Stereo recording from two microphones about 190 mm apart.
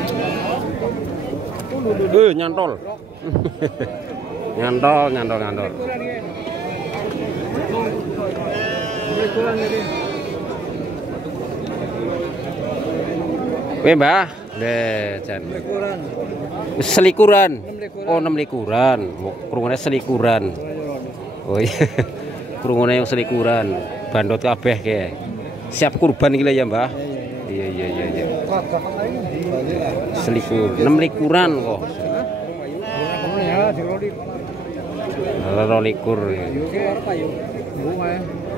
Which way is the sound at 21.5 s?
Centre (ahead or behind).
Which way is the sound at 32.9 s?
60° left (ahead or behind).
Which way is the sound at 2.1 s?
35° right (ahead or behind).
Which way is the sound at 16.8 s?
5° left (ahead or behind).